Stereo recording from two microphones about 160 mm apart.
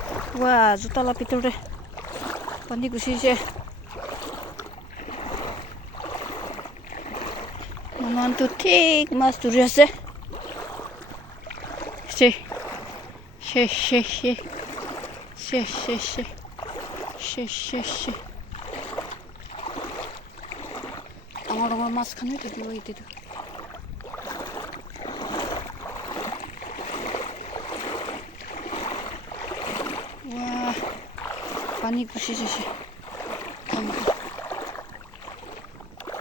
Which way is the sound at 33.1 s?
20° left (ahead or behind).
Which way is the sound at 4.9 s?
45° left (ahead or behind).